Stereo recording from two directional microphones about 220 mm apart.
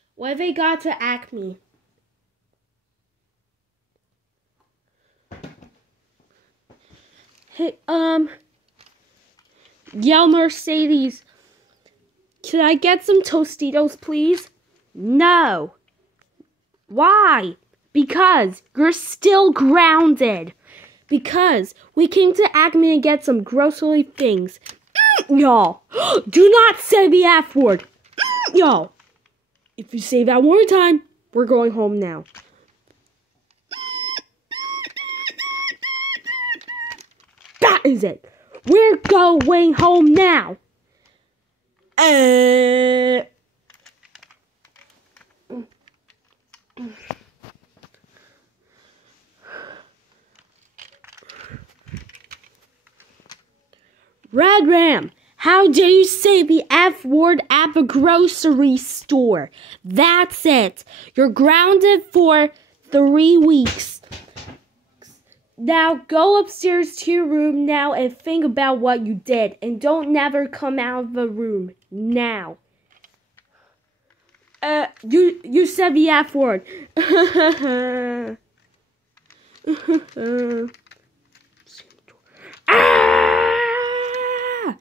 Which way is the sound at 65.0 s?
10° right (ahead or behind).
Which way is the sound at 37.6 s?
15° right (ahead or behind).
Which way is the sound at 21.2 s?
30° right (ahead or behind).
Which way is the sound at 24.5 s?
35° right (ahead or behind).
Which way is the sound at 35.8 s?
20° right (ahead or behind).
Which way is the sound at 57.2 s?
20° right (ahead or behind).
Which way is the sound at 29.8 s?
25° right (ahead or behind).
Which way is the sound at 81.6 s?
Centre (ahead or behind).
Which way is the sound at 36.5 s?
25° right (ahead or behind).